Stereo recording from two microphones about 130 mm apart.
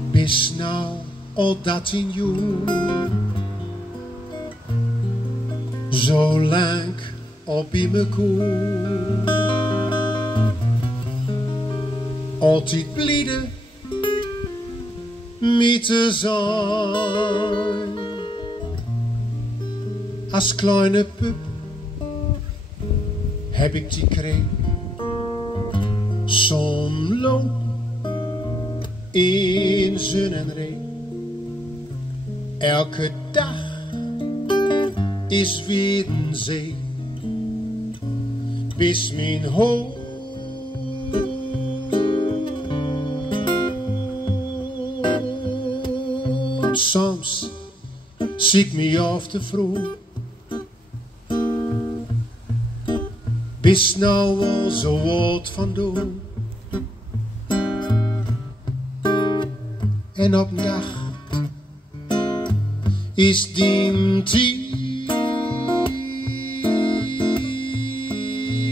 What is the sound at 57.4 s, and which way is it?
Music, 35° left (ahead or behind).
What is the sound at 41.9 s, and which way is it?
Music, 40° left (ahead or behind).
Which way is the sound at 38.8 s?
40° left (ahead or behind).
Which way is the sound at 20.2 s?
40° left (ahead or behind).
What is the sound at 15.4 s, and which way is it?
Music, 40° left (ahead or behind).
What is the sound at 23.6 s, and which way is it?
Music, 40° left (ahead or behind).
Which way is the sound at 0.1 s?
40° left (ahead or behind).